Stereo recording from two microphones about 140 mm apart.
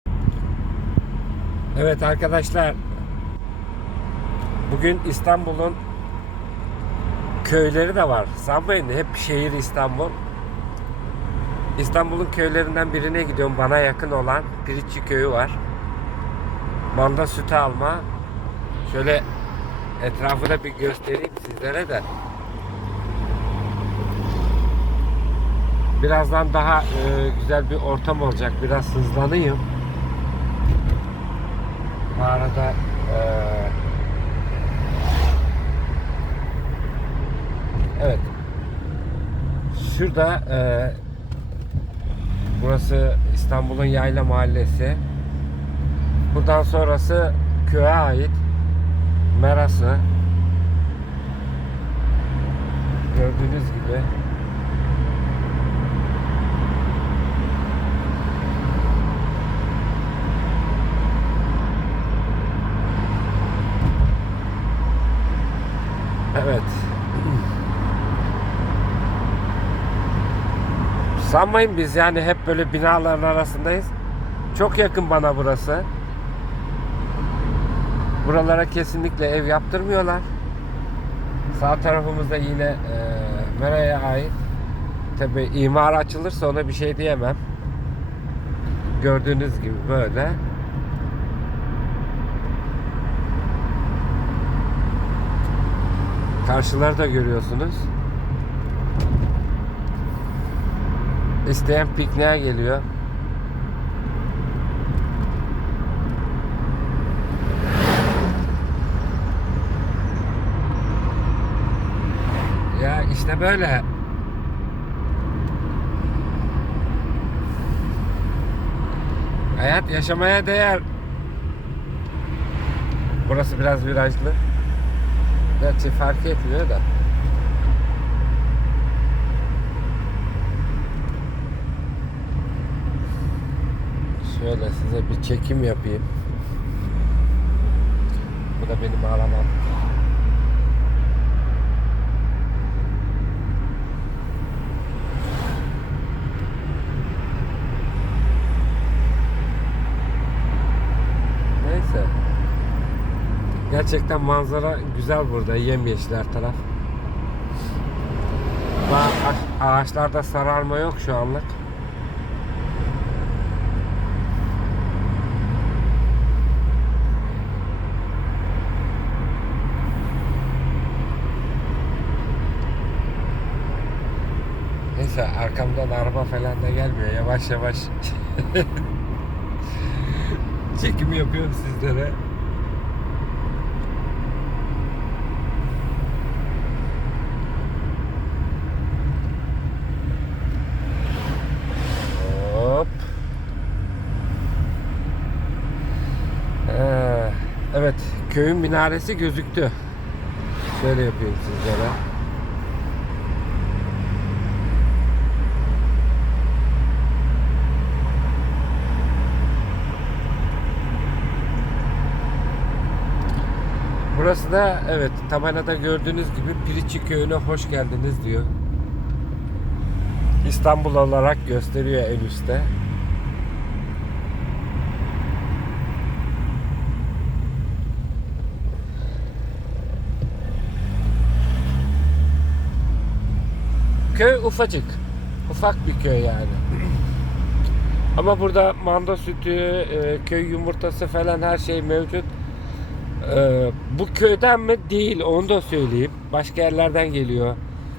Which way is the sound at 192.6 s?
35° left (ahead or behind).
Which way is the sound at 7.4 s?
25° left (ahead or behind).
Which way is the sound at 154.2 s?
35° left (ahead or behind).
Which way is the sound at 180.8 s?
20° left (ahead or behind).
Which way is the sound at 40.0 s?
25° left (ahead or behind).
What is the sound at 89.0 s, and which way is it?
Speech, 20° left (ahead or behind).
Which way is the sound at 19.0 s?
5° left (ahead or behind).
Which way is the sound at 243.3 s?
45° left (ahead or behind).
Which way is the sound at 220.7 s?
Centre (ahead or behind).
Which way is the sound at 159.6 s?
30° left (ahead or behind).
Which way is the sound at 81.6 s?
20° left (ahead or behind).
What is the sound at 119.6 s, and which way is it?
Speech, 25° left (ahead or behind).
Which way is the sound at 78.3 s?
15° left (ahead or behind).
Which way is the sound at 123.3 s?
10° left (ahead or behind).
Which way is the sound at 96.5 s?
25° left (ahead or behind).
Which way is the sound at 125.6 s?
25° left (ahead or behind).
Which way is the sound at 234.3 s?
30° left (ahead or behind).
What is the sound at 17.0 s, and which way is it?
Speech, 25° left (ahead or behind).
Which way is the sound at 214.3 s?
30° left (ahead or behind).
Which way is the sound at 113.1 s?
25° left (ahead or behind).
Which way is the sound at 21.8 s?
5° left (ahead or behind).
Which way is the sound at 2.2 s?
50° left (ahead or behind).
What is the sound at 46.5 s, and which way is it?
Speech, 15° left (ahead or behind).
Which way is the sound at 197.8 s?
20° left (ahead or behind).